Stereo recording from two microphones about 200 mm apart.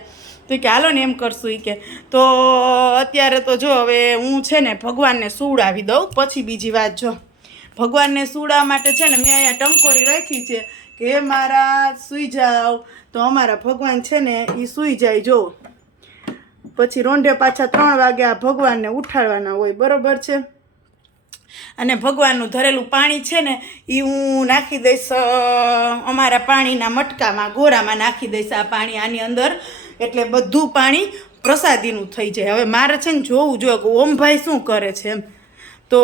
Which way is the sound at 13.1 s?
25° right (ahead or behind).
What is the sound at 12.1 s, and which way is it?
Speech, 5° left (ahead or behind).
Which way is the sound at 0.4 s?
10° left (ahead or behind).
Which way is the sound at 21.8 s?
10° left (ahead or behind).